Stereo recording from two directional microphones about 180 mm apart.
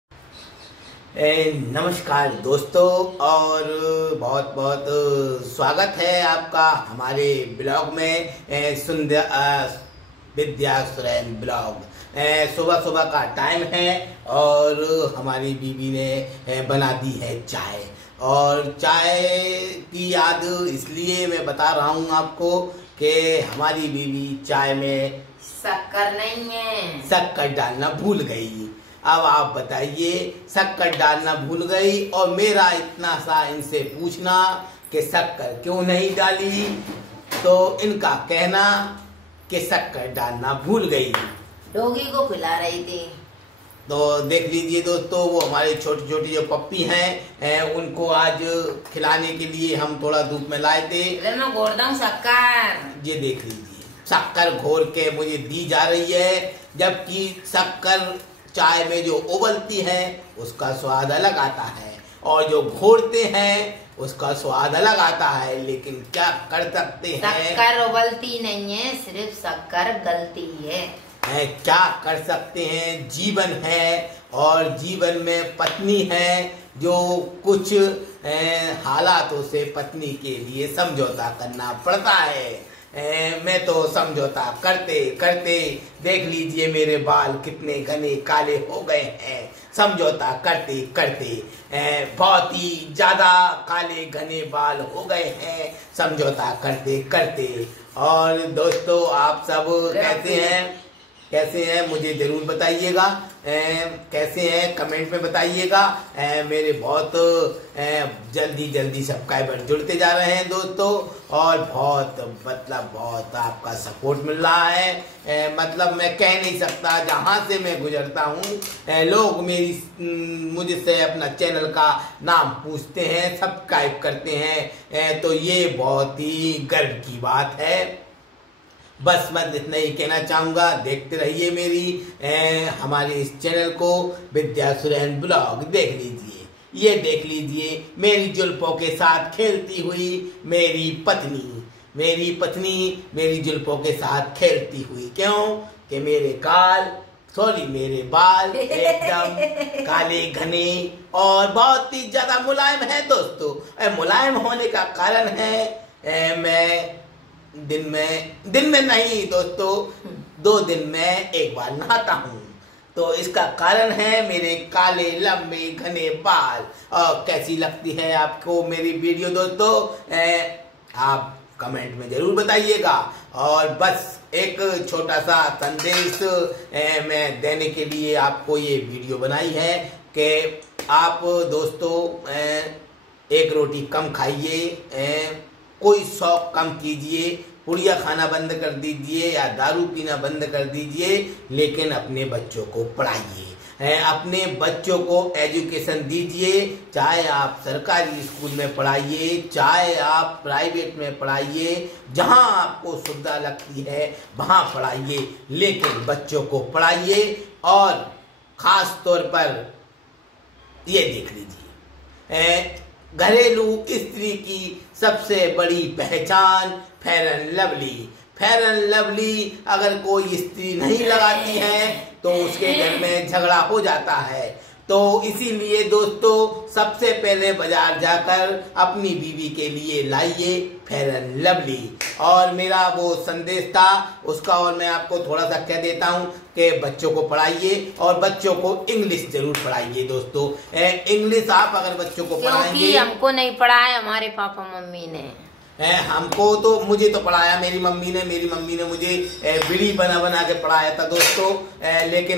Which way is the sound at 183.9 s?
20° left (ahead or behind).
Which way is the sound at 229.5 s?
20° left (ahead or behind).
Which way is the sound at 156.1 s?
20° left (ahead or behind).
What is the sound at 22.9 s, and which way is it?
A man's voice, 20° left (ahead or behind).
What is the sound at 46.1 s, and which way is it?
A man's voice, 15° left (ahead or behind).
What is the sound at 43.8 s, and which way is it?
Mantra, 20° left (ahead or behind).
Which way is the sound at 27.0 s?
20° left (ahead or behind).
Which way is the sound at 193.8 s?
15° left (ahead or behind).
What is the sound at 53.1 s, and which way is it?
A man's voice, 20° left (ahead or behind).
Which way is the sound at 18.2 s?
15° left (ahead or behind).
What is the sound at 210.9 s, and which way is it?
A man's voice, 20° left (ahead or behind).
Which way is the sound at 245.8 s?
20° left (ahead or behind).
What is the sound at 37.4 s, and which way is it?
A man's voice, 15° left (ahead or behind).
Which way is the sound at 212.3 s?
15° left (ahead or behind).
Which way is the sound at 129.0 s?
20° left (ahead or behind).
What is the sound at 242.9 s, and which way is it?
Speech, 5° right (ahead or behind).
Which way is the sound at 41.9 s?
15° right (ahead or behind).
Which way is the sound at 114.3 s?
15° left (ahead or behind).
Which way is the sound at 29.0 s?
20° left (ahead or behind).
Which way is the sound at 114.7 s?
20° left (ahead or behind).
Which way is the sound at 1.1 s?
15° left (ahead or behind).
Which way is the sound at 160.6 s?
20° left (ahead or behind).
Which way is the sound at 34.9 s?
15° left (ahead or behind).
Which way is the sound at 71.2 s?
20° left (ahead or behind).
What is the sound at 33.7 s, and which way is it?
Mantra, 20° left (ahead or behind).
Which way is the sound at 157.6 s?
15° left (ahead or behind).